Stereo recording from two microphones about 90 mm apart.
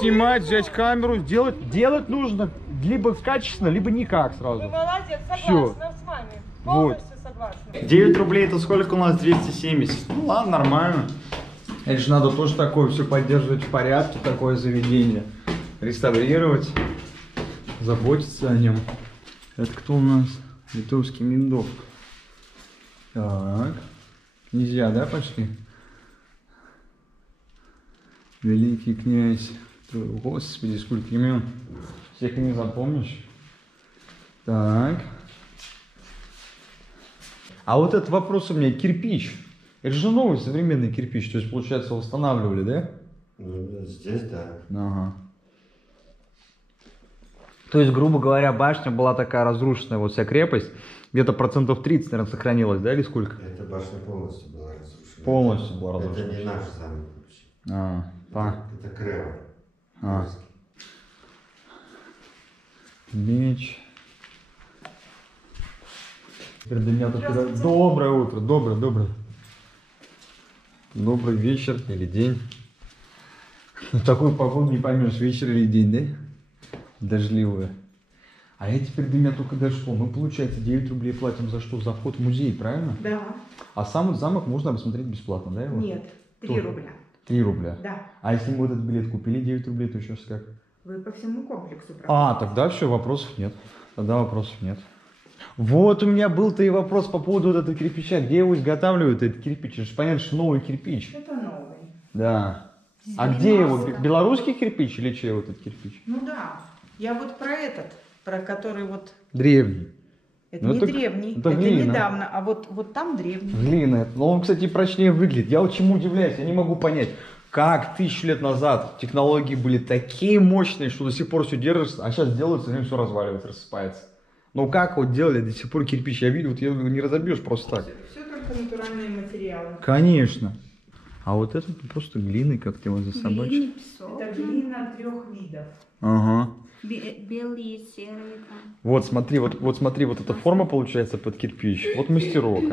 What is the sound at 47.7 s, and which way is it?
A man's voice, 15° left (ahead or behind).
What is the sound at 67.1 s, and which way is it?
Speech, 15° left (ahead or behind).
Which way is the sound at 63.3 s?
25° left (ahead or behind).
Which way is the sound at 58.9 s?
25° left (ahead or behind).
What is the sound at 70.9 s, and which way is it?
Speech, 10° left (ahead or behind).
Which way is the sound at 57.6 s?
10° left (ahead or behind).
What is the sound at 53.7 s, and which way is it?
Speech, centre (ahead or behind).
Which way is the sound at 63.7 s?
10° left (ahead or behind).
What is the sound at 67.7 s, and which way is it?
Speech, 25° left (ahead or behind).